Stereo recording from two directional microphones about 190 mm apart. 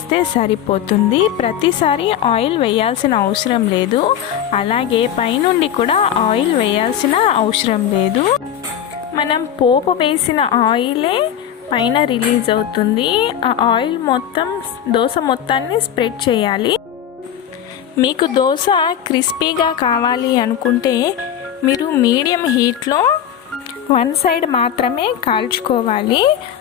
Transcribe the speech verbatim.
వేస్తే సరిపోతుంది. ప్రతిసారి ఆయిల్ వేయాల్సిన అవసరం లేదు, అలాగే పైనుండి కూడా ఆయిల్ వేయాల్సిన అవసరం లేదు. మనం పోపు వేసిన ఆయిలే పైన రిలీజ్ అవుతుంది. ఆ ఆయిల్ మొత్తం దోశ మొత్తాన్ని స్ప్రెడ్ చేయాలి. మీకు దోశ క్రిస్పీగా కావాలి అనుకుంటే మీరు మీడియం హీట్లో వన్ సైడ్ మాత్రమే కాల్చుకోవాలి.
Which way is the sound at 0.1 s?
30° left (ahead or behind).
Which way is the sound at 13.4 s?
25° left (ahead or behind).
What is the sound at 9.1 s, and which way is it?
A woman's voice, 25° left (ahead or behind).